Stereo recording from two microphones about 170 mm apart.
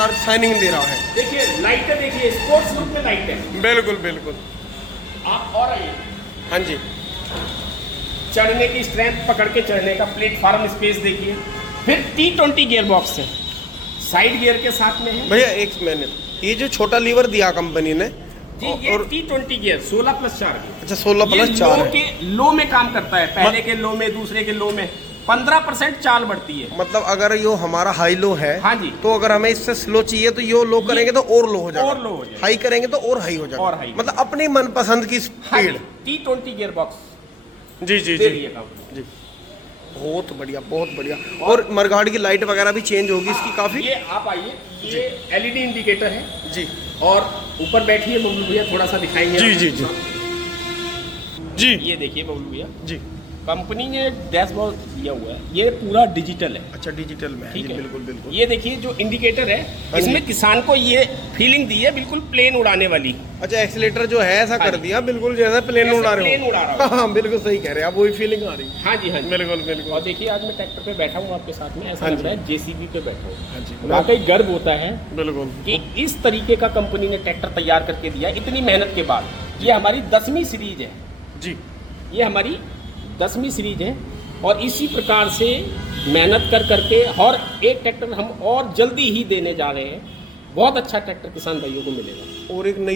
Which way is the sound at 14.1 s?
55° left (ahead or behind).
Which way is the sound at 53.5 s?
35° right (ahead or behind).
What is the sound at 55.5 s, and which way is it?
Speech, 35° right (ahead or behind).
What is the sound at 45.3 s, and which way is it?
A man's voice, 55° left (ahead or behind).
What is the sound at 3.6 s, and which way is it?
A man's voice, centre (ahead or behind).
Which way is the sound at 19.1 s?
50° left (ahead or behind).